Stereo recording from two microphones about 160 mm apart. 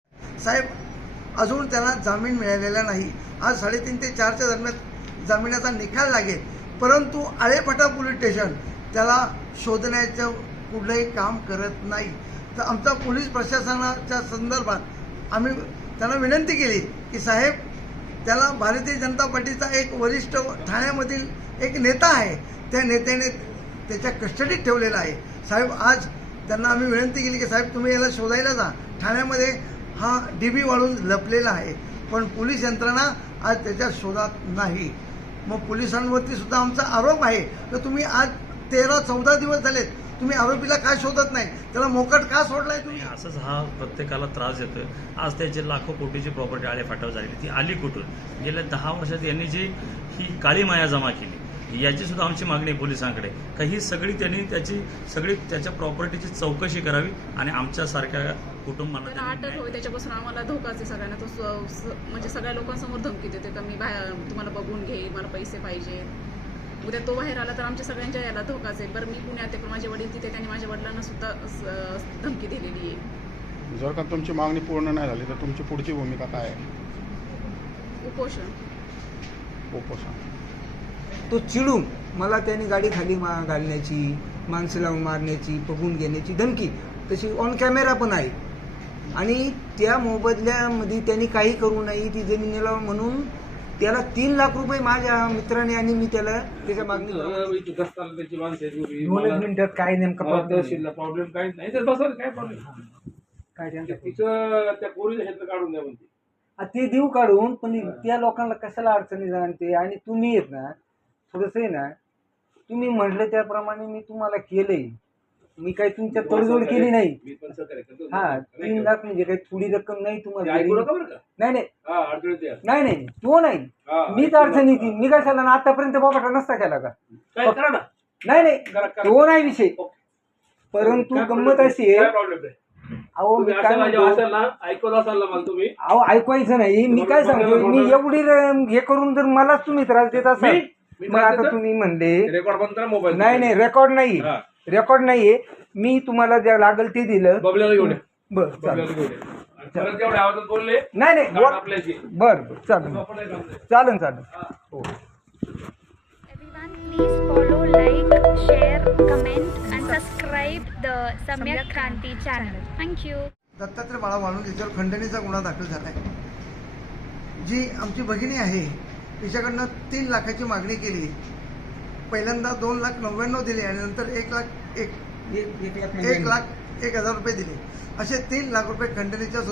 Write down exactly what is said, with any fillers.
साहेब, अजून त्यांना जामीन मिळालेला नाही. आज साडेतीन ते चारच्या दरम्यान जामिनाचा निकाल लागेल, परंतु आळेफाटा पोलीस स्टेशन त्याला शोधण्याचं कुठलंही काम करत नाही. तर आमचा पोलीस प्रशासनाच्या संदर्भात आम्ही त्यांना विनंती केली की साहेब, त्याला भारतीय जनता पार्टीचा एक वरिष्ठ ठाण्यामधील एक नेता आहे, त्या नेत्याने त्याच्या कस्टडीत ठेवलेला आहे. साहेब, आज त्यांना आम्ही विनंती केली की साहेब, तुम्ही याला शोधायला जा. ठाण्यामध्ये हा डी बी वाळून लपलेला आहे, पण पोलीस यंत्रणा आज त्याच्या शोधात नाही. मग पोलिसांवरती सुद्धा आमचा आरोप आहे की तुम्ही आज तेरा चौदा दिवस झालेत, तुम्ही आरोपीला का शोधत नाही, त्याला मोकाट का सोडलाय तुम्ही? असंच हा प्रत्येकाला त्रास देतोय. आज त्याची लाखो कोटीची प्रॉपर्टी आळेफाटावर झाली, ती आली कुठून? गेल्या दहा वर्षात यांनी जी ही काळी माया जमा केली, याची सुद्धा आमची मागणी पोलिसांकडे का ही सगळी त्यांनी त्याची सगळी त्याच्या प्रॉपर्टीची चौकशी करावी आणि आमच्यासारख्या कुटुंबांना अटक होईल. त्याच्यापासून आम्हाला धोकाच आहे सगळ्यांना. तो म्हणजे सगळ्या लोकांसमोर धमकी देते का मी बाहेर तुम्हाला बघून घेईल, मला पैसे पाहिजे. उद्या तो बाहेर आला तर आमच्या सगळ्यांच्या याला धोकाच आहे. बरं, मी पुण्यात आहे, माझे वडील तिथे, त्यांनी माझ्या वडिलांना सुद्धा धमकी दिलेली आहे. जर का तुमची मागणी पूर्ण नाही झाली तर तुमची पुढची भूमिका काय आहे? उपोषण. उपोषण. तो चिडून मला त्याने गाडी खाली मा घालण्याची, माणसं लावून मारण्याची, बघून घेण्याची धमकी तशी ऑन कॅमेरा पण आहे. आणि त्या मोबदल्यामध्ये त्यांनी काही करू नये ती जमिनीला, म्हणून त्याला तीन लाख रुपये माझ्या मित्राने आणि मी त्याला त्याच्या मागणी दोनच मिनिटात काय नेमका प्रॉब्लेम काहीच नाही तर बसा काय प्रॉब्लेम काय त्यांचं तिचं त्या पोरीच्या क्षेत्र काढून द्या म्हणते. ते देऊ काढून, पण त्या लोकांना कशाला अडचणी जाणते. आणि तुम्ही येत ना थोडंसं आहे ना, तुम्ही म्हटलं त्याप्रमाणे मी तुम्हाला केलंय. मी काही तुमच्या तडजोड केली नाही. हा, तीन लाख म्हणजे काही थोडी रक्कम नाही तुम्हाला. नाही नाही नाही नाही तो नाही, मीच अडचणी ती. मी काय झालं ना आतापर्यंत बाबा नसता केला का? नाही नाही तो नाही विषय. परंतु गंमत अशी आहे, अहो मी काय अहो ऐकवायचं नाही. मी काय सांगतो, मी एवढी हे करून जर मलाच तुम्ही त्रास देत असाल, मग आता तुम्ही म्हणले रेकॉर्ड नाही नाही रेकॉर्ड नाही रेकॉर्ड नाहीये. मी तुम्हाला ज्या लागल ते दिलं. बर नाही नाही बर बर चालेल चालेल चालेल हो. Please follow, like, share, comment and subscribe the Samyak Kranti channel. Thank you. Dattatray बाळा वाळून याच्यावर खंडणीचा गुन्हा दाखल झालाय. जी आमची भगिनी आहे तिच्याकडनं तीन लाखाची मागणी केली. पहिल्यांदा दोन लाख नव्याण्णव दिले आणि नंतर एक लाख एक एक लाख एक हजार रुपये दिले. असे तीन लाख रुपये खंडणीच्या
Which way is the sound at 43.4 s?
20° left (ahead or behind).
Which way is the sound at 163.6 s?
10° left (ahead or behind).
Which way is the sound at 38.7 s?
20° left (ahead or behind).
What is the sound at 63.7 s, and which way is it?
A man's voice, 25° left (ahead or behind).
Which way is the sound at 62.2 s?
20° left (ahead or behind).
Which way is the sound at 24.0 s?
15° left (ahead or behind).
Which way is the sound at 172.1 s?
10° left (ahead or behind).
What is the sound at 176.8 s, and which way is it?
A man's voice, 10° left (ahead or behind).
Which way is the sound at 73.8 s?
Centre (ahead or behind).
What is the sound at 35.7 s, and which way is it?
A man's voice, 15° left (ahead or behind).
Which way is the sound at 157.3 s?
Centre (ahead or behind).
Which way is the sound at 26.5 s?
10° left (ahead or behind).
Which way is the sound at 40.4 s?
10° left (ahead or behind).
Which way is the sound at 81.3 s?
20° left (ahead or behind).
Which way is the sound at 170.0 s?
10° left (ahead or behind).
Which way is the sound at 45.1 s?
20° left (ahead or behind).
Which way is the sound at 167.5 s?
10° left (ahead or behind).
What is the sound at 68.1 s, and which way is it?
A man's voice, 25° left (ahead or behind).